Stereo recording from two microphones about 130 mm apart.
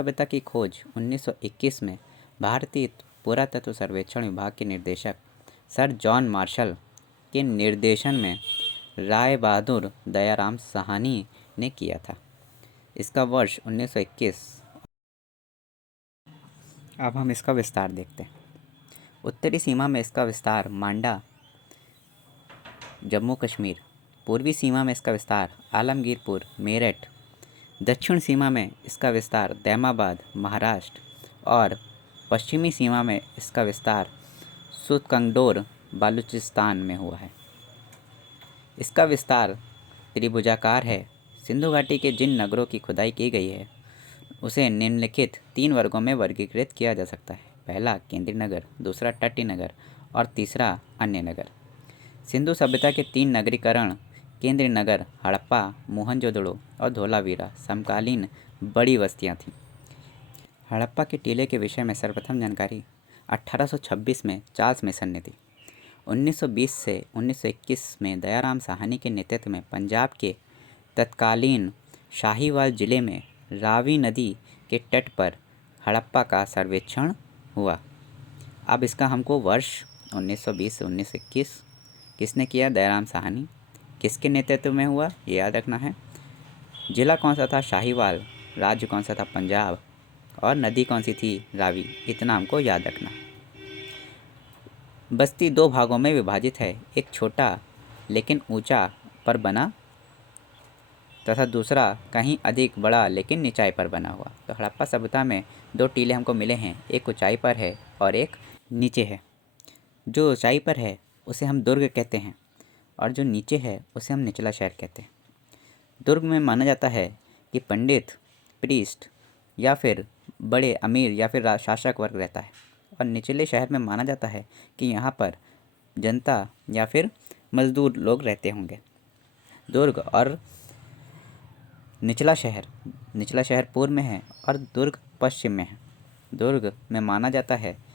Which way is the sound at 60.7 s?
50° left (ahead or behind).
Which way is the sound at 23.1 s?
35° left (ahead or behind).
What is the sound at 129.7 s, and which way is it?
Speech, 40° left (ahead or behind).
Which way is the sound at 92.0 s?
45° left (ahead or behind).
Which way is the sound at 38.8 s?
40° left (ahead or behind).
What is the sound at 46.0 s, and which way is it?
Speech, 40° left (ahead or behind).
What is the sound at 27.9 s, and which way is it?
Speech, 55° left (ahead or behind).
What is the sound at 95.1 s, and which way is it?
Speech, 45° left (ahead or behind).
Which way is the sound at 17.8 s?
40° left (ahead or behind).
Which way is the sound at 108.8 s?
55° left (ahead or behind).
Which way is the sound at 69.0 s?
40° left (ahead or behind).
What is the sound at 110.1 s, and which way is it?
Speech, 45° left (ahead or behind).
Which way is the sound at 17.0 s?
60° left (ahead or behind).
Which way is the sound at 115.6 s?
40° left (ahead or behind).